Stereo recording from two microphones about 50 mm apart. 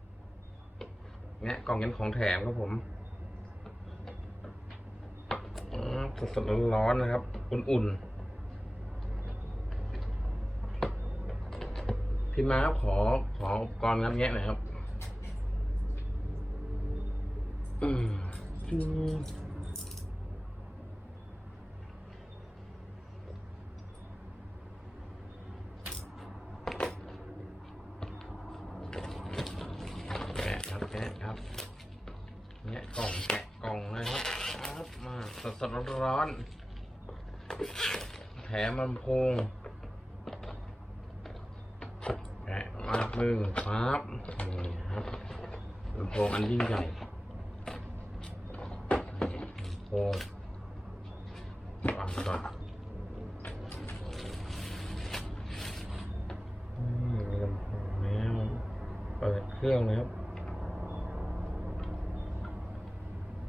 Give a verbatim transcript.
เนี่ยกล่องเป็นของแถมครับผมสดๆร้อนๆนะครับอุ่นๆพี่มาครับขอขออุปกรณ์งัดแงะหน่อยครับอืมแกะครับแกะครับแงะกล่องแกะกล่องนะครับมาสดๆร้อนๆแถมลำโพงแกะมามือครับนี่ครับลำโพงอันยิ่งใหญ่ลำโพงวางก่อนมีลำโพงแล้วเปิดเครื่องนะครับ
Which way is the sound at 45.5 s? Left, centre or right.
Centre.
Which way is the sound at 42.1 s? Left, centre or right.
Centre.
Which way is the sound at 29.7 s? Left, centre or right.
Centre.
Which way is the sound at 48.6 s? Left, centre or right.
Centre.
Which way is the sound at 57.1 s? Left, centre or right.
Centre.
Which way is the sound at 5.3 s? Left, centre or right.
Centre.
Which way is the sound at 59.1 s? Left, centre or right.
Centre.